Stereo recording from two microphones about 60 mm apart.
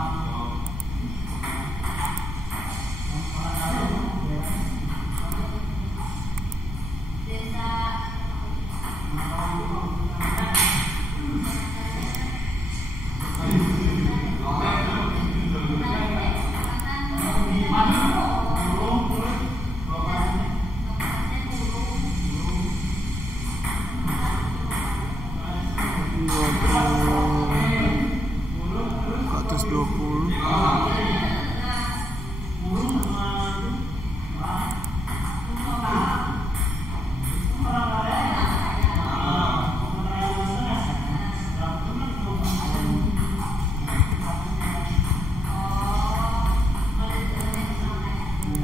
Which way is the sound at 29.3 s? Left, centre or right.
Right.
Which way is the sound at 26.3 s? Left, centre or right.
Right.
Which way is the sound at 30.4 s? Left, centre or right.
Centre.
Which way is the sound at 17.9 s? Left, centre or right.
Right.